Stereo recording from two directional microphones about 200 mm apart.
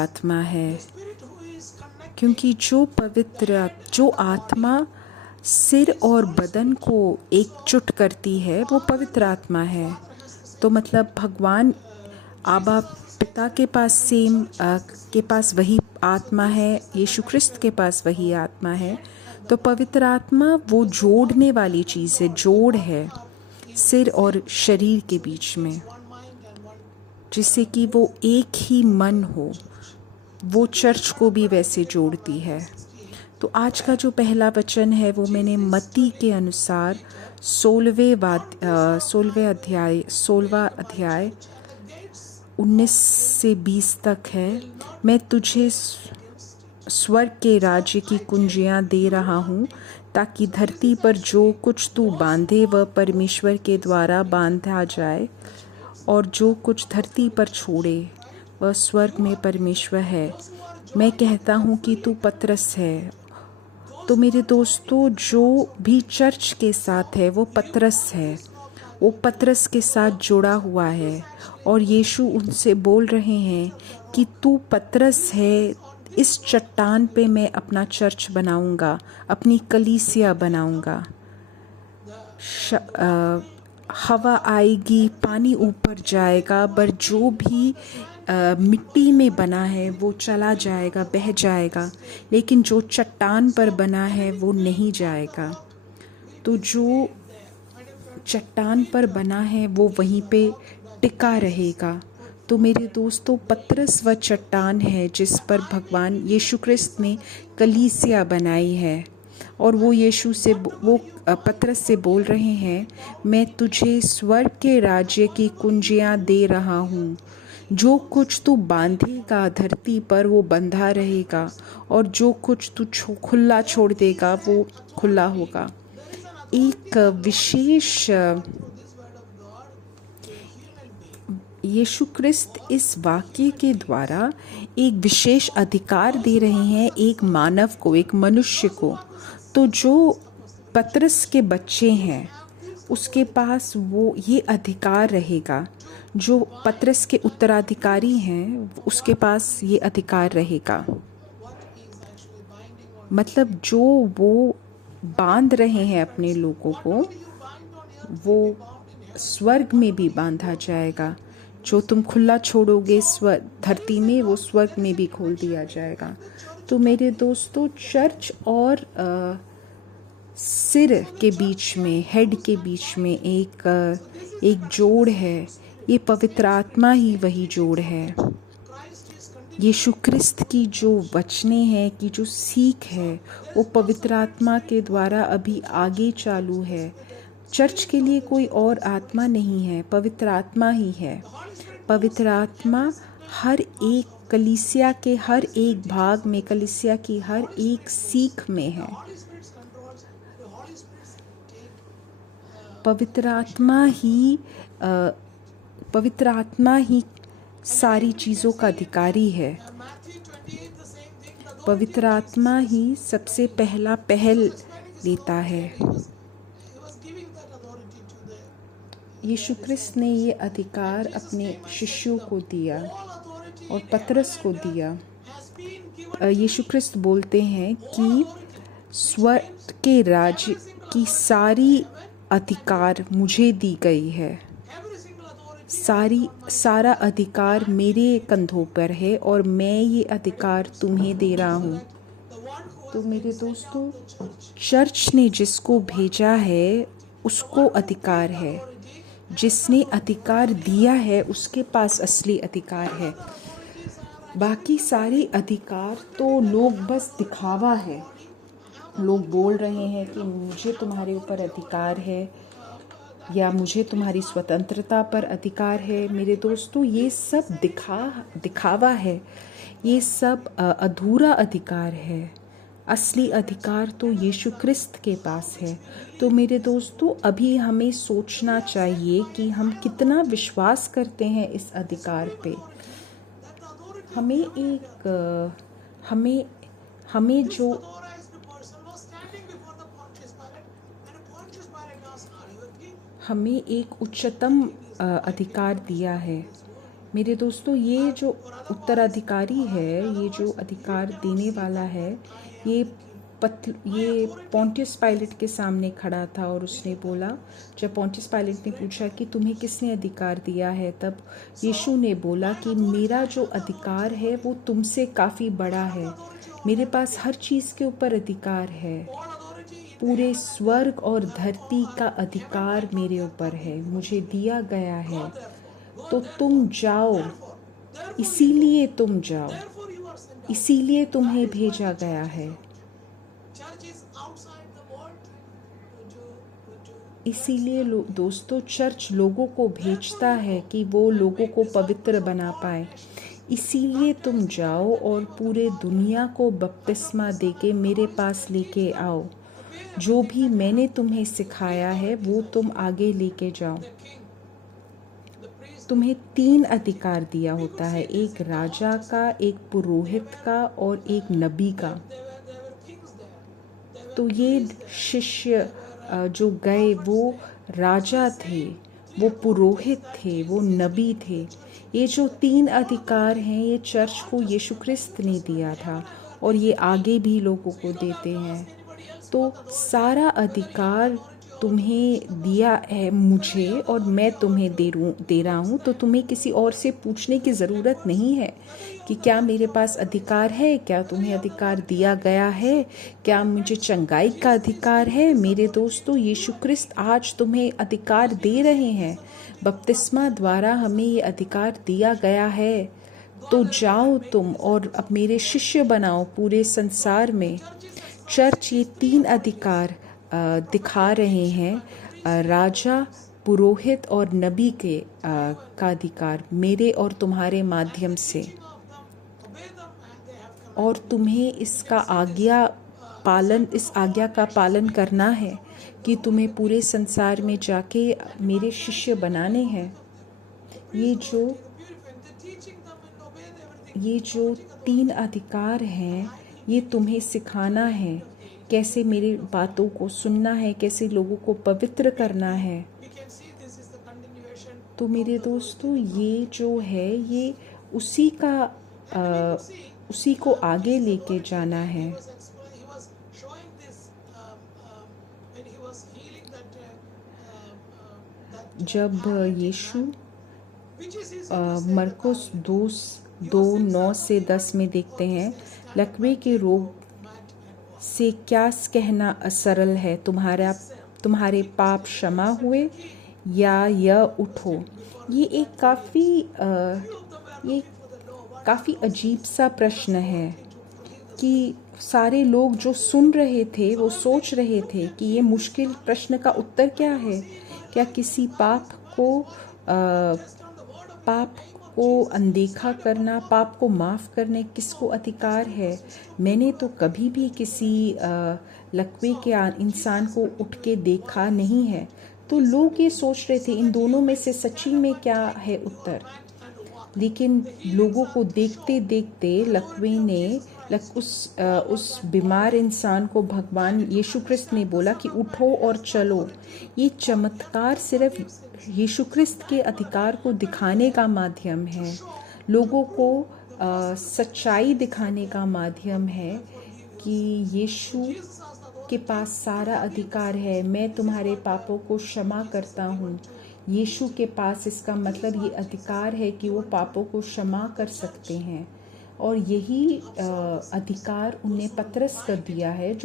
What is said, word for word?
आत्मा है, क्योंकि जो पवित्र जो आत्मा सिर और बदन को एकजुट करती है वो पवित्र आत्मा है। तो मतलब भगवान आबा पिता के पास सेम आ, के पास वही आत्मा है, यीशु ख्रिस्त के पास वही आत्मा है। तो पवित्र आत्मा वो जोड़ने वाली चीज़ है, जोड़ है सिर और शरीर के बीच में, जिससे कि वो एक ही मन हो। वो चर्च को भी वैसे जोड़ती है। तो आज का जो पहला वचन है वो मैंने मत्ती के अनुसार सोलहवें वाद सोलहवें अध्याय सोलहवां अध्याय उन्नीस से बीस तक है। मैं तुझे स्वर्ग के राज्य की कुंजियाँ दे रहा हूँ, ताकि धरती पर जो कुछ तू बांधे वह परमेश्वर के द्वारा बांधा जाए, और जो कुछ धरती पर छोड़े वह स्वर्ग में परमेश्वर है। मैं कहता हूँ कि तू पतरस है। तो मेरे दोस्तों, जो भी चर्च के साथ है वो पतरस है, वो पतरस के साथ जुड़ा हुआ है। और यीशु उनसे बोल रहे हैं कि तू पतरस है, इस चट्टान पे मैं अपना चर्च बनाऊंगा, अपनी कलीसिया बनाऊंगा। हवा आएगी, पानी ऊपर जाएगा, पर जो भी आ, मिट्टी में बना है वो चला जाएगा, बह जाएगा, लेकिन जो चट्टान पर बना है वो नहीं जाएगा। तो जो चट्टान पर बना है वो वहीं पे टिका रहेगा। तो मेरे दोस्तों, पतरस वह चट्टान है जिस पर भगवान यीशु ख्रिस्त ने कलीसिया बनाई है। और वो यीशु से वो पतरस से बोल रहे हैं, मैं तुझे स्वर्ग के राज्य की कुंजियाँ दे रहा हूँ। जो कुछ तू बांधेगा धरती पर वो बंधा रहेगा, और जो कुछ तू छो, खुला छोड़ देगा वो खुला होगा। एक विशेष यीशु ख्रिस्त इस वाक्य के द्वारा एक विशेष अधिकार दे रहे हैं एक मानव को, एक मनुष्य को। तो जो पतरस के बच्चे हैं उसके पास वो ये अधिकार रहेगा, जो पतरस के उत्तराधिकारी हैं उसके पास ये अधिकार रहेगा। मतलब जो वो बांध रहे हैं अपने लोगों को, वो स्वर्ग में भी बांधा जाएगा। जो तुम खुला छोड़ोगे स्वर्ग धरती में, वो स्वर्ग में भी खोल दिया जाएगा। तो मेरे दोस्तों, चर्च और आ, सिर के बीच में, हेड के बीच में एक एक जोड़ है। ये पवित्र आत्मा ही वही जोड़ है। यीशु ख्रिस्त की जो वचनें हैं, की जो सीख है, वो पवित्र आत्मा के द्वारा अभी आगे चालू है। चर्च के लिए कोई और आत्मा नहीं है, पवित्र आत्मा ही है। पवित्र आत्मा हर एक कलीसिया के हर एक भाग में, कलीसिया की हर एक सीख में है। पवित्र आत्मा ही आ, पवित्र आत्मा ही सारी चीज़ों का अधिकारी है। पवित्र आत्मा ही सबसे पहला पहल लेता है। यीशु ख्रिस्त ने ये अधिकार अपने शिष्यों को दिया और पतरस को दिया। यीशु ख्रिस्त बोलते हैं कि स्वर्ग के राज्य की सारी अधिकार मुझे दी गई है। सारी सारा अधिकार मेरे कंधों पर है और मैं ये अधिकार तुम्हें दे रहा हूँ। तो मेरे दोस्तों, चर्च ने जिसको भेजा है उसको अधिकार है। जिसने अधिकार दिया है उसके पास असली अधिकार है। बाकी सारी अधिकार तो लोग बस दिखावा है। लोग बोल रहे हैं कि मुझे तुम्हारे ऊपर अधिकार है, या मुझे तुम्हारी स्वतंत्रता पर अधिकार है। मेरे दोस्तों, ये सब दिखा दिखावा है। ये सब अधूरा अधिकार है। असली अधिकार तो यीशु ख्रिस्त के पास है। तो मेरे दोस्तों, अभी हमें सोचना चाहिए कि हम कितना विश्वास करते हैं इस अधिकार पे। हमें एक हमें हमें जो हमें एक उच्चतम अधिकार दिया है। मेरे दोस्तों, ये जो उत्तराधिकारी है, ये जो अधिकार देने वाला है, ये पथ ये पोंटियस पायलट के सामने खड़ा था और उसने बोला, जब पोंटियस पायलट ने पूछा कि तुम्हें किसने अधिकार दिया है, तब यीशु ने बोला कि मेरा जो अधिकार है वो तुमसे काफ़ी बड़ा है। मेरे पास हर चीज़ के ऊपर अधिकार है। पूरे स्वर्ग और धरती का अधिकार मेरे ऊपर है, मुझे दिया गया है। तो तुम जाओ, इसीलिए तुम जाओ, इसीलिए तुम्हें भेजा गया है, इसीलिए लो, दोस्तों चर्च लोगों को भेजता है कि वो लोगों को पवित्र बना पाए। इसीलिए तुम जाओ और पूरे दुनिया को बपतिस्मा देके मेरे पास लेके आओ। जो भी मैंने तुम्हें सिखाया है वो तुम आगे लेके जाओ। तुम्हें तीन अधिकार दिया होता है, एक राजा का, एक पुरोहित का और एक नबी का। तो ये शिष्य जो गए वो राजा थे, वो पुरोहित थे, वो नबी थे। ये जो तीन अधिकार हैं ये चर्च को यीशु क्रिस्त ने दिया था और ये आगे भी लोगों को देते हैं। तो सारा अधिकार तुम्हें दिया है मुझे और मैं तुम्हें दे रू दे रहा हूँ। तो तुम्हें किसी और से पूछने की ज़रूरत नहीं है कि क्या मेरे पास अधिकार है, क्या तुम्हें अधिकार दिया गया है, क्या मुझे चंगाई का अधिकार है। मेरे दोस्तों, यीशु क्रिस्त आज तुम्हें अधिकार दे रहे हैं। बपतिस्मा द्वारा हमें ये अधिकार दिया गया है। तो जाओ तुम और अब मेरे शिष्य बनाओ पूरे संसार में। चर्च ये तीन अधिकार दिखा रहे हैं, राजा, पुरोहित और नबी के का अधिकार मेरे और तुम्हारे माध्यम से। और तुम्हें इसका आज्ञा पालन इस आज्ञा का पालन करना है कि तुम्हें पूरे संसार में जाके मेरे शिष्य बनाने हैं। ये जो ये जो तीन अधिकार हैं ये तुम्हें सिखाना है कैसे मेरी बातों को सुनना है, कैसे लोगों को पवित्र करना है। तो मेरे दोस्तों, ये जो है ये उसी का आ, उसी को आगे लेके जाना है। जब यीशु मरकुस दो दो नौ से दस में देखते हैं, लकवे के रोग से क्या कहना असरल है, तुम्हारा तुम्हारे पाप क्षमा हुए या यह उठो। ये एक काफ़ी ये काफ़ी अजीब सा प्रश्न है कि सारे लोग जो सुन रहे थे वो सोच रहे थे कि ये मुश्किल प्रश्न का उत्तर क्या है। क्या किसी पाप को आ, पाप को अनदेखा करना, पाप को माफ़ करने किसको अधिकार है। मैंने तो कभी भी किसी लकवे के इंसान को उठ के देखा नहीं है। तो लोग ये सोच रहे थे इन दोनों में से सच्ची में क्या है उत्तर। लेकिन लोगों को देखते देखते लकवे ने लक उस आ, उस बीमार इंसान को भगवान यीशु क्रिस्त ने बोला कि उठो और चलो। ये चमत्कार सिर्फ यीशु क्रिस्त के अधिकार को दिखाने का माध्यम है, लोगों को आ, सच्चाई दिखाने का माध्यम है कि यीशु के पास सारा अधिकार है। मैं तुम्हारे पापों को क्षमा करता हूँ। यीशु के पास इसका मतलब ये अधिकार है कि वो पापों को क्षमा कर सकते हैं और यही अधिकार उन्हें पतरस कर दिया है।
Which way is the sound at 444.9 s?
35° left (ahead or behind).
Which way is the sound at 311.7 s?
40° left (ahead or behind).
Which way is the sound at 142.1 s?
Centre (ahead or behind).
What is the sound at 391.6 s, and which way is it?
A woman's voice, 45° left (ahead or behind).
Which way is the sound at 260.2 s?
Centre (ahead or behind).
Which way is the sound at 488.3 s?
45° left (ahead or behind).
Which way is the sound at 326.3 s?
35° left (ahead or behind).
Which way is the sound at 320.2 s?
40° left (ahead or behind).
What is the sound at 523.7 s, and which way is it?
A woman's voice, 45° left (ahead or behind).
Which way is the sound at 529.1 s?
40° left (ahead or behind).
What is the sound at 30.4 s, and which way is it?
Speech, 60° left (ahead or behind).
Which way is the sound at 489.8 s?
45° left (ahead or behind).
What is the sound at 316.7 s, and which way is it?
A woman's voice, 45° left (ahead or behind).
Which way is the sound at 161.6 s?
45° left (ahead or behind).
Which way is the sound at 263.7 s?
30° left (ahead or behind).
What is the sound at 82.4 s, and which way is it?
A woman's voice, 55° left (ahead or behind).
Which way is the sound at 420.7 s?
35° left (ahead or behind).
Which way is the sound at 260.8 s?
30° left (ahead or behind).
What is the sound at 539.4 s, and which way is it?
A woman's voice, 45° left (ahead or behind).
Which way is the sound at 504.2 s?
40° left (ahead or behind).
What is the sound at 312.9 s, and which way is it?
A woman's voice, 50° left (ahead or behind).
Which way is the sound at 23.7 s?
60° left (ahead or behind).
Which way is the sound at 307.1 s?
45° left (ahead or behind).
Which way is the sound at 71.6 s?
60° left (ahead or behind).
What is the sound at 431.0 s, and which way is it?
Speech, 35° left (ahead or behind).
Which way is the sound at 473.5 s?
50° left (ahead or behind).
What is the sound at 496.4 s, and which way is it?
Speech, 45° left (ahead or behind).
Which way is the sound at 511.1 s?
40° left (ahead or behind).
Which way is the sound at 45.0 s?
60° left (ahead or behind).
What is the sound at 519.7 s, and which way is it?
A woman's voice, 45° left (ahead or behind).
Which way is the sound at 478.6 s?
40° left (ahead or behind).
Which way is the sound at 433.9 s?
40° left (ahead or behind).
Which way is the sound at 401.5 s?
40° left (ahead or behind).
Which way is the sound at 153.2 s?
55° left (ahead or behind).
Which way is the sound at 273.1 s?
50° left (ahead or behind).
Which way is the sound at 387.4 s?
50° left (ahead or behind).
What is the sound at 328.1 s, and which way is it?
A woman's voice, 45° left (ahead or behind).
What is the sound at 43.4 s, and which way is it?
Speech, 60° left (ahead or behind).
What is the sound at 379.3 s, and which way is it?
A woman's voice, 40° left (ahead or behind).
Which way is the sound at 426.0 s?
35° left (ahead or behind).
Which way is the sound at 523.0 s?
35° left (ahead or behind).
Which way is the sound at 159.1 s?
45° left (ahead or behind).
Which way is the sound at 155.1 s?
55° left (ahead or behind).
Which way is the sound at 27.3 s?
60° left (ahead or behind).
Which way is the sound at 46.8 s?
55° left (ahead or behind).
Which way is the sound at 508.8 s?
45° left (ahead or behind).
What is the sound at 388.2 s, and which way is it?
Speech, 40° left (ahead or behind).